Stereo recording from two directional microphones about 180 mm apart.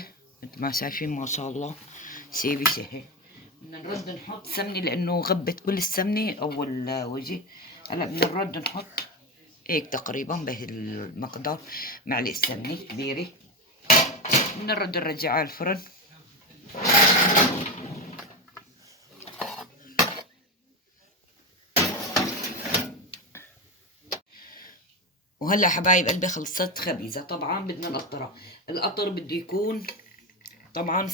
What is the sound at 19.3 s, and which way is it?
Stir, centre (ahead or behind).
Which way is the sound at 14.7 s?
60° left (ahead or behind).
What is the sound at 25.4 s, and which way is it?
Speech, 50° left (ahead or behind).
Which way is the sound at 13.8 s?
45° left (ahead or behind).